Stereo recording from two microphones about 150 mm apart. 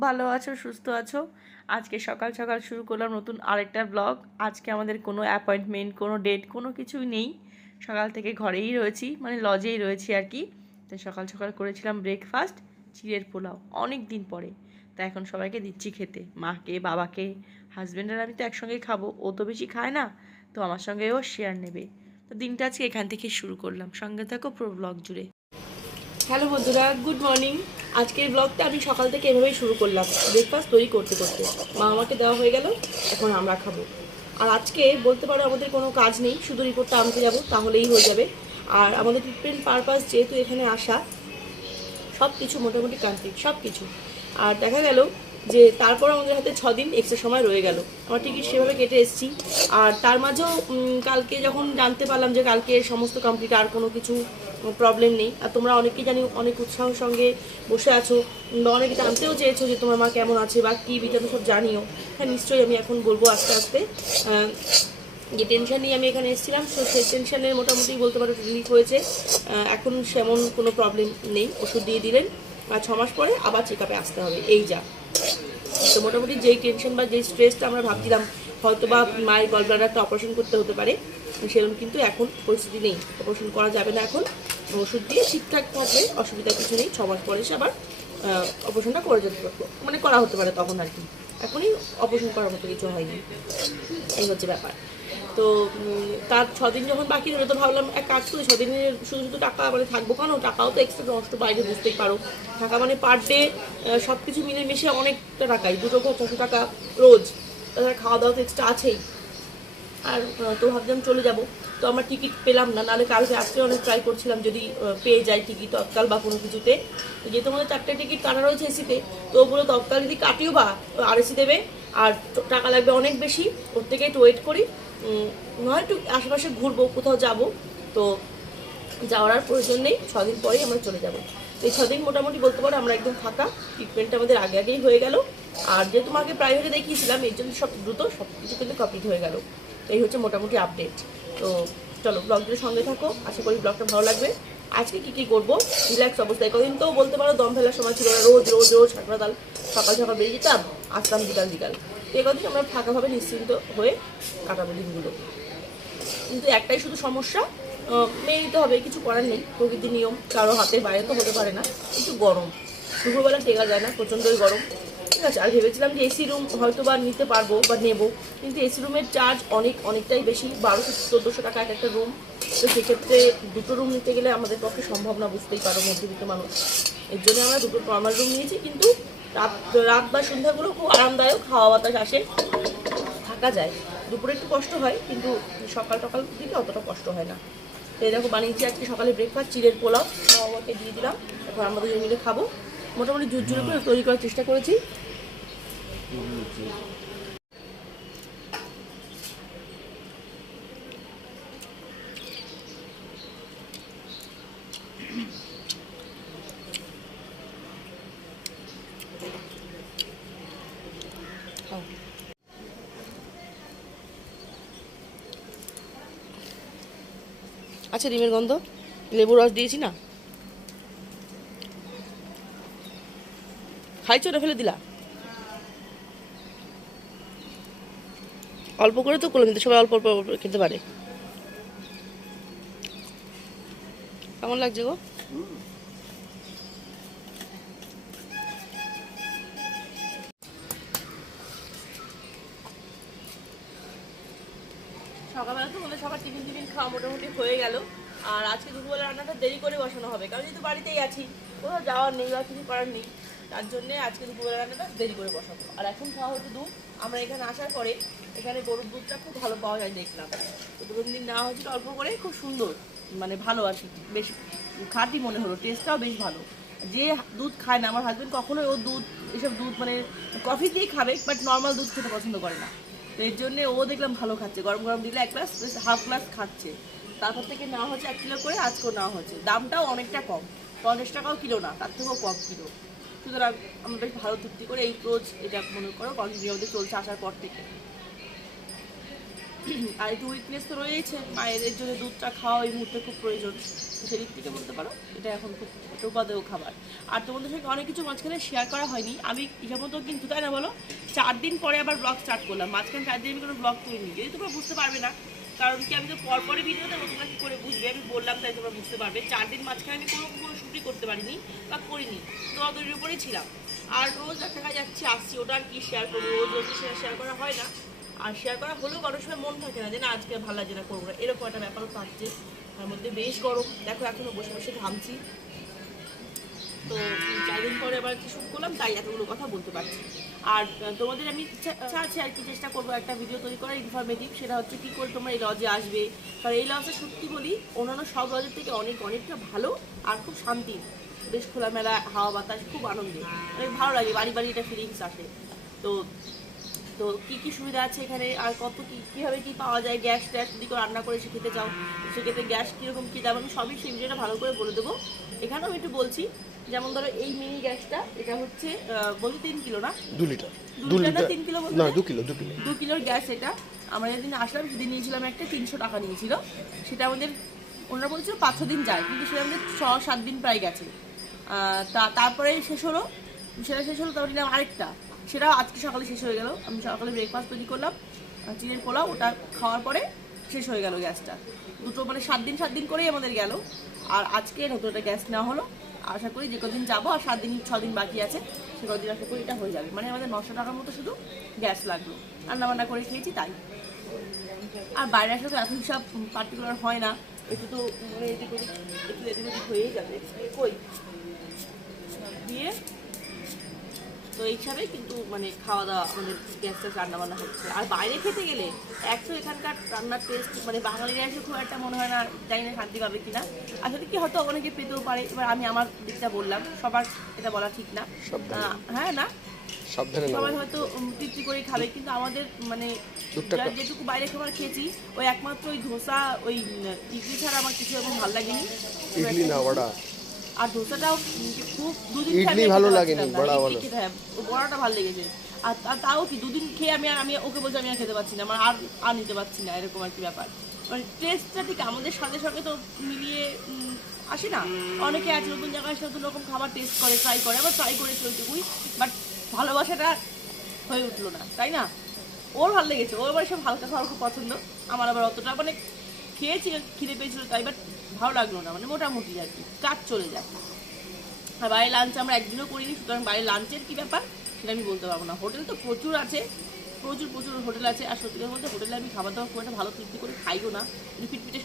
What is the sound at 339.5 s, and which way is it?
Speech, 15° left (ahead or behind).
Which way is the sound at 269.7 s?
20° left (ahead or behind).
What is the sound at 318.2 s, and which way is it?
Wind chime, 5° left (ahead or behind).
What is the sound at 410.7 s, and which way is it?
A woman's voice, 15° left (ahead or behind).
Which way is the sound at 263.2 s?
15° left (ahead or behind).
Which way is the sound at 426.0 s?
15° left (ahead or behind).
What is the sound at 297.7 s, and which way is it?
A woman's voice, 5° left (ahead or behind).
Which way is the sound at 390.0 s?
15° left (ahead or behind).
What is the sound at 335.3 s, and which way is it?
Speech, 10° left (ahead or behind).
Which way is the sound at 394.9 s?
15° left (ahead or behind).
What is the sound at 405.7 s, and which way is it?
A woman's voice, 10° left (ahead or behind).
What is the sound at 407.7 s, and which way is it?
A woman's voice, 15° left (ahead or behind).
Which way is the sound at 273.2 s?
15° left (ahead or behind).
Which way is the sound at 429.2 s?
Centre (ahead or behind).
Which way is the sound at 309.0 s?
10° left (ahead or behind).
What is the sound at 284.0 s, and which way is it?
Speech, 15° left (ahead or behind).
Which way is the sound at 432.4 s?
5° left (ahead or behind).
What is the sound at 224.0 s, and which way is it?
Speech, 5° right (ahead or behind).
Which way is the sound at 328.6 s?
5° left (ahead or behind).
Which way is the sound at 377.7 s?
15° left (ahead or behind).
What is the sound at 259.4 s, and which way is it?
Speech, 15° left (ahead or behind).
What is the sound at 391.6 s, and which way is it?
A woman's voice, 15° left (ahead or behind).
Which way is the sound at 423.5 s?
10° left (ahead or behind).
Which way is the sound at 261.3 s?
15° left (ahead or behind).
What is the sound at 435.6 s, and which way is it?
Speech, 15° left (ahead or behind).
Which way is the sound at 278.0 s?
10° left (ahead or behind).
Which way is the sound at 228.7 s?
5° right (ahead or behind).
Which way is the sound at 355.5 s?
10° left (ahead or behind).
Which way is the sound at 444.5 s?
5° left (ahead or behind).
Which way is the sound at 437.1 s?
5° left (ahead or behind).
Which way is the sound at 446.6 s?
Centre (ahead or behind).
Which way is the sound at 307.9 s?
10° left (ahead or behind).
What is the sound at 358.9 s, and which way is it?
A woman's voice, 15° left (ahead or behind).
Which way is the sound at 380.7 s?
15° left (ahead or behind).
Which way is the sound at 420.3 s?
15° left (ahead or behind).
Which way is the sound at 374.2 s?
20° left (ahead or behind).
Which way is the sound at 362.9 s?
15° left (ahead or behind).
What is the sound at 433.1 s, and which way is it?
Speech, 15° left (ahead or behind).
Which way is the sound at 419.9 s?
Centre (ahead or behind).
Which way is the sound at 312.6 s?
10° left (ahead or behind).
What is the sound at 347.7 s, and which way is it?
Speech, 15° left (ahead or behind).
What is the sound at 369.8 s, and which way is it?
A woman's voice, 15° left (ahead or behind).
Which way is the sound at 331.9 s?
10° left (ahead or behind).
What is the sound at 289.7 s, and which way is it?
Speech, 15° left (ahead or behind).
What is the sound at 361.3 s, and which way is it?
A woman's voice, 20° left (ahead or behind).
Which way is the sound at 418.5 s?
15° left (ahead or behind).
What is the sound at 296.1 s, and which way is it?
Speech, 5° left (ahead or behind).